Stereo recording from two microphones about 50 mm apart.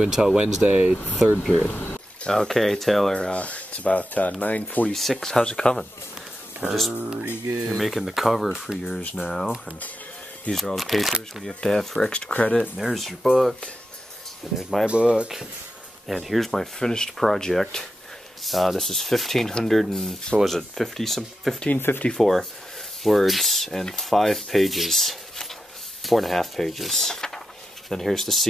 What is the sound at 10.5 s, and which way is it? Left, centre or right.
Speech, centre.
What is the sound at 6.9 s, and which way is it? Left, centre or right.
Speech, right.